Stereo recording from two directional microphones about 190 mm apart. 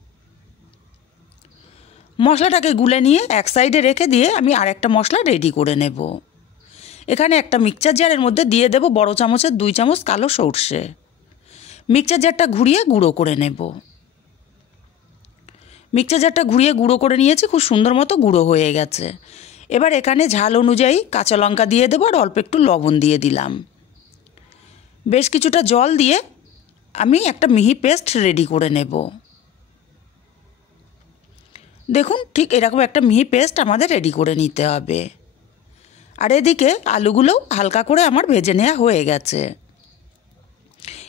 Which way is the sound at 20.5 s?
35° left (ahead or behind).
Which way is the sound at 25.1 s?
35° left (ahead or behind).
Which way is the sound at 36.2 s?
35° left (ahead or behind).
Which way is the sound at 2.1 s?
30° left (ahead or behind).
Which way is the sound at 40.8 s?
35° left (ahead or behind).